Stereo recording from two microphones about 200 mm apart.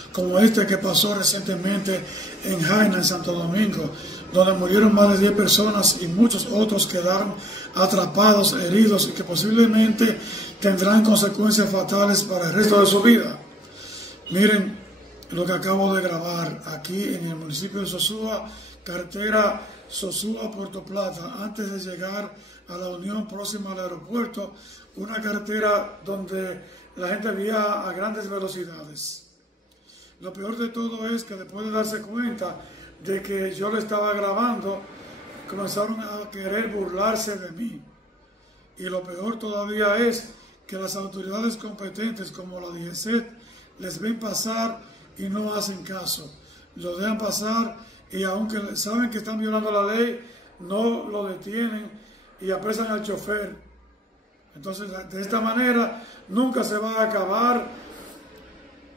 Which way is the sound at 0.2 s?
20° right (ahead or behind).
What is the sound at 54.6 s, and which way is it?
A man's voice, 15° right (ahead or behind).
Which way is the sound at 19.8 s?
15° right (ahead or behind).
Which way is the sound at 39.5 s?
15° right (ahead or behind).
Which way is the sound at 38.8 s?
15° right (ahead or behind).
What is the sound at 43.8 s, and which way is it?
A man's voice, 15° right (ahead or behind).